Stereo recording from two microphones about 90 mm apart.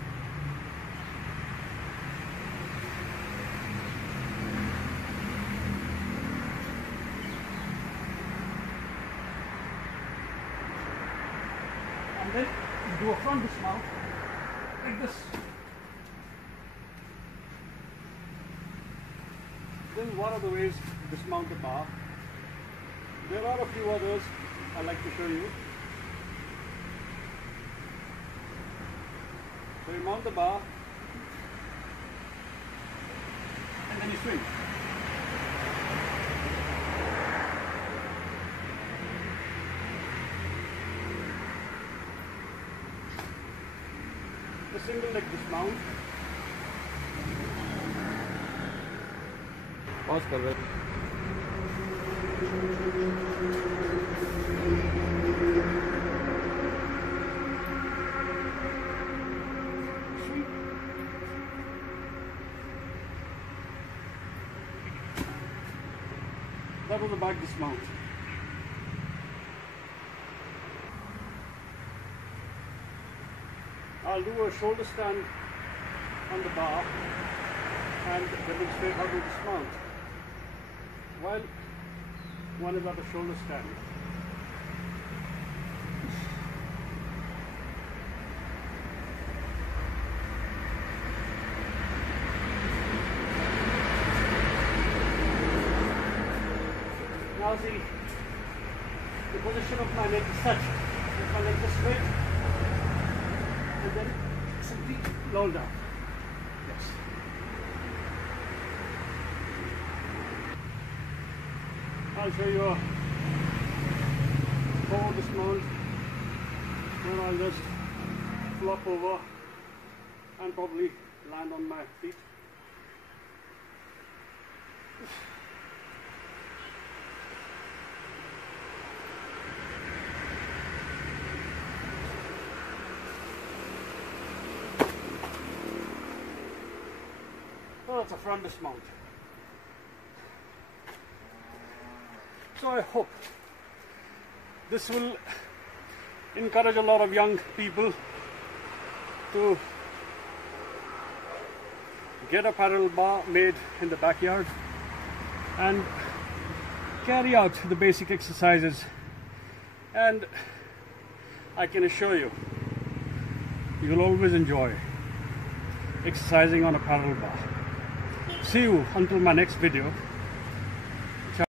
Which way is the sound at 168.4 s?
40° right (ahead or behind).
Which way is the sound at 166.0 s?
45° right (ahead or behind).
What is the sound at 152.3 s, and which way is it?
Speech, 35° right (ahead or behind).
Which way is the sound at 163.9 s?
40° right (ahead or behind).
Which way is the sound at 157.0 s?
35° right (ahead or behind).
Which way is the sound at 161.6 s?
40° right (ahead or behind).